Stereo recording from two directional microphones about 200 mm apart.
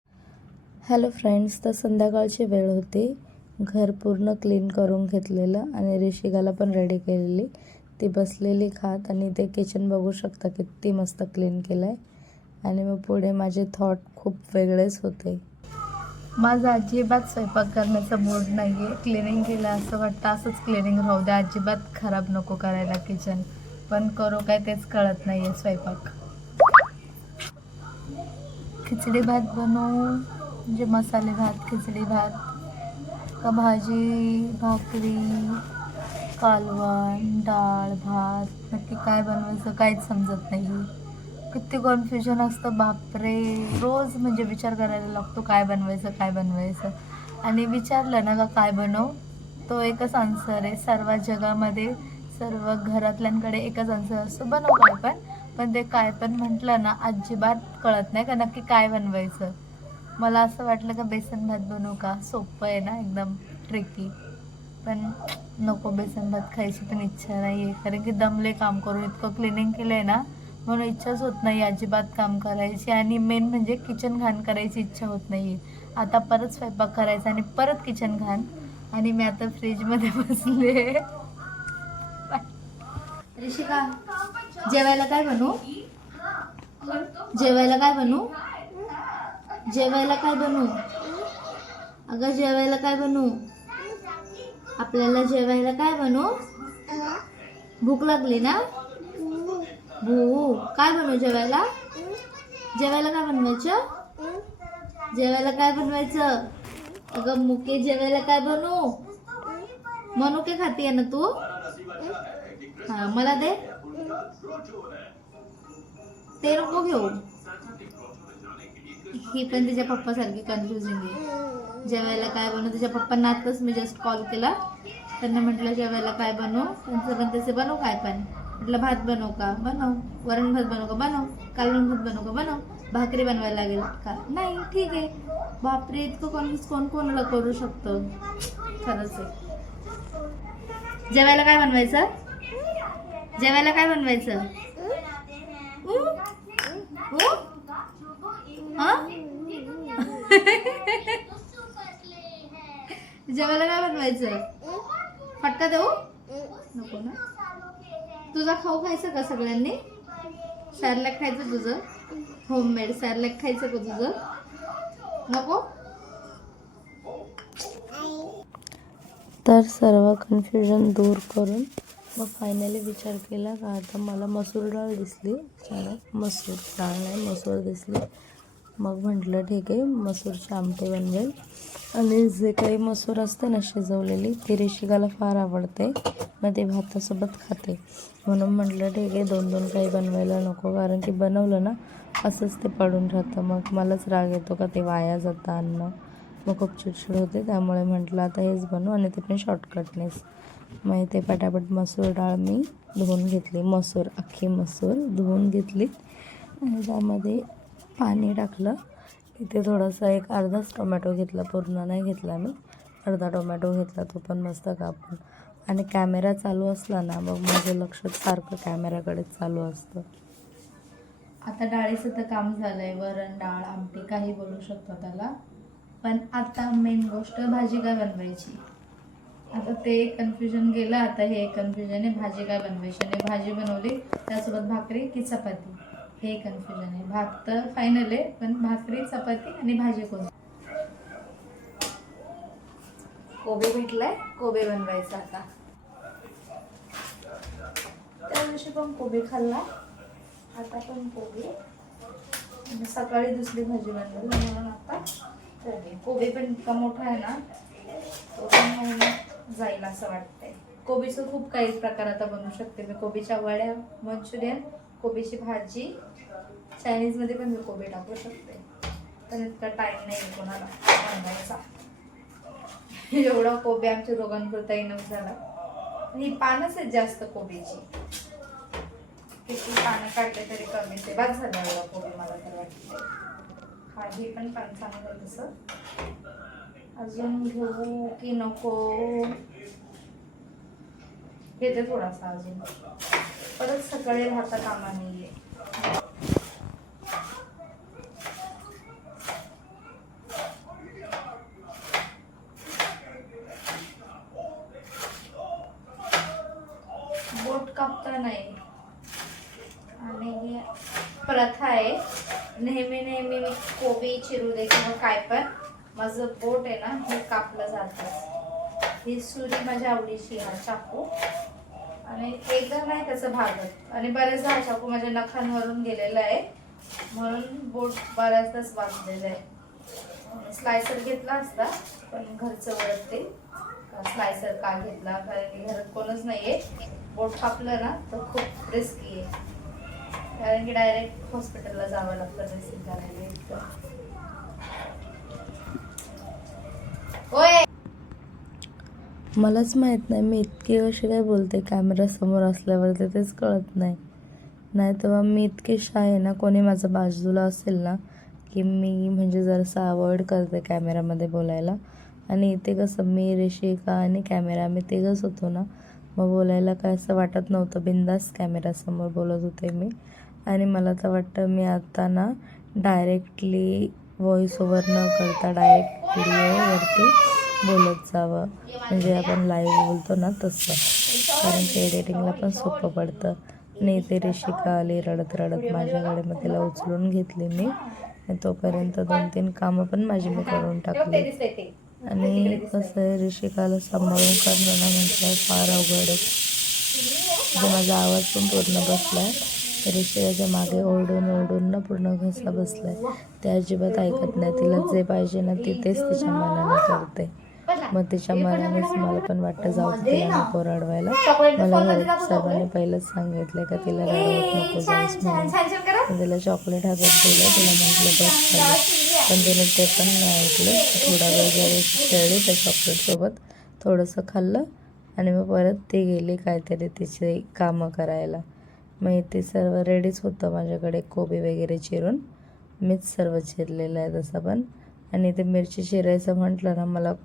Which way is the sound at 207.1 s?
10° left (ahead or behind).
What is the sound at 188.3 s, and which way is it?
Speech, 5° left (ahead or behind).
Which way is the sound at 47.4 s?
5° right (ahead or behind).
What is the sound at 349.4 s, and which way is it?
Speech, 10° left (ahead or behind).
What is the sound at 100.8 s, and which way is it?
A woman's voice, 15° right (ahead or behind).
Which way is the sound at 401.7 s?
5° left (ahead or behind).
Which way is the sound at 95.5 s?
20° right (ahead or behind).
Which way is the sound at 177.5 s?
10° left (ahead or behind).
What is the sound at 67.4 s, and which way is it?
A woman's voice, 5° right (ahead or behind).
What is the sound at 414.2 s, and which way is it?
Child singing, 15° left (ahead or behind).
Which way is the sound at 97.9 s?
15° right (ahead or behind).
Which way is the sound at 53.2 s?
Centre (ahead or behind).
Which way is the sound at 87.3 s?
20° right (ahead or behind).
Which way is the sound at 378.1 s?
10° left (ahead or behind).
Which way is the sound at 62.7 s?
5° right (ahead or behind).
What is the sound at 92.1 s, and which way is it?
A woman's voice, 10° right (ahead or behind).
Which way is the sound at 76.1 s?
5° right (ahead or behind).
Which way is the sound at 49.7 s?
Centre (ahead or behind).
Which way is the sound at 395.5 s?
Centre (ahead or behind).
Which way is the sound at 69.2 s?
5° right (ahead or behind).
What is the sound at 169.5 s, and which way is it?
Speech, 20° left (ahead or behind).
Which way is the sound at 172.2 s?
5° right (ahead or behind).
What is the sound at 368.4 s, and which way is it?
Speech, 10° left (ahead or behind).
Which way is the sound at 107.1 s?
Centre (ahead or behind).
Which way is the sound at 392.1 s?
5° left (ahead or behind).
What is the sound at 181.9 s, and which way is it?
Speech, 5° left (ahead or behind).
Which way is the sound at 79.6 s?
Centre (ahead or behind).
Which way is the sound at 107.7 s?
10° right (ahead or behind).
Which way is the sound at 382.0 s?
5° left (ahead or behind).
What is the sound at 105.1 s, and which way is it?
A woman's voice, 20° right (ahead or behind).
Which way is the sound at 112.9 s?
20° right (ahead or behind).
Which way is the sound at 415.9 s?
5° left (ahead or behind).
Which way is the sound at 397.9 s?
Centre (ahead or behind).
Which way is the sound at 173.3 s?
5° left (ahead or behind).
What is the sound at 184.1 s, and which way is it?
Speech, 10° left (ahead or behind).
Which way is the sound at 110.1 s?
20° right (ahead or behind).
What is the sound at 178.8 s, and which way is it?
Speech, 10° left (ahead or behind).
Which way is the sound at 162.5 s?
10° right (ahead or behind).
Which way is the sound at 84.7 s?
5° right (ahead or behind).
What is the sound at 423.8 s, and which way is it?
A woman's voice, 5° left (ahead or behind).